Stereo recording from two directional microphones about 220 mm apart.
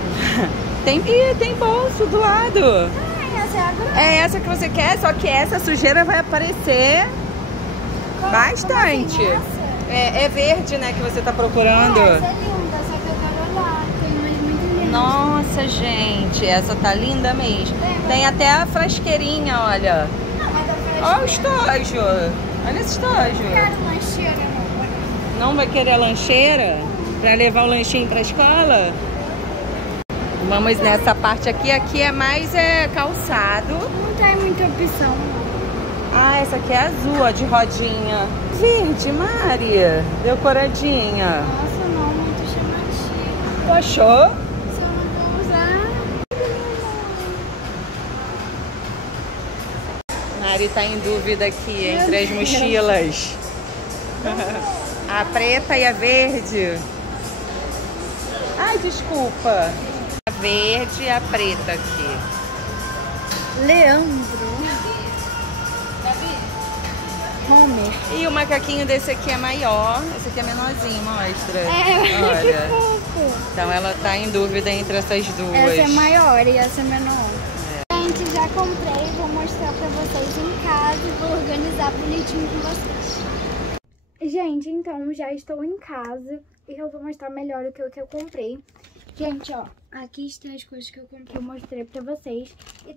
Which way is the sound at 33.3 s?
10° right (ahead or behind).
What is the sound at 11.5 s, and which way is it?
Speech, 35° right (ahead or behind).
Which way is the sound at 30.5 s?
20° right (ahead or behind).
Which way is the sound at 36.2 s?
15° right (ahead or behind).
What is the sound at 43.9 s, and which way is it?
Speech, 25° right (ahead or behind).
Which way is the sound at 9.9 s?
5° left (ahead or behind).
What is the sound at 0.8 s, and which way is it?
A woman's voice, 5° right (ahead or behind).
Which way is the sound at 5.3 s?
15° right (ahead or behind).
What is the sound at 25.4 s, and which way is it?
Speech, 25° right (ahead or behind).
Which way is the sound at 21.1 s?
5° right (ahead or behind).